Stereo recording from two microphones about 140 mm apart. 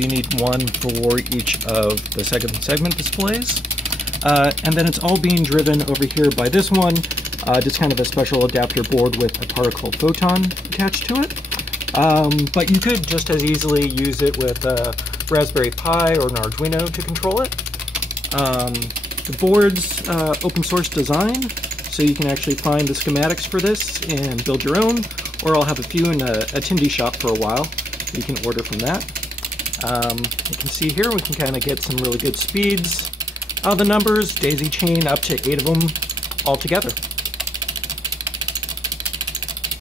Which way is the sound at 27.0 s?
10° left (ahead or behind).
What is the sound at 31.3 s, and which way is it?
Speech, 10° left (ahead or behind).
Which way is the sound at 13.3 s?
15° left (ahead or behind).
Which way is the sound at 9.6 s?
15° left (ahead or behind).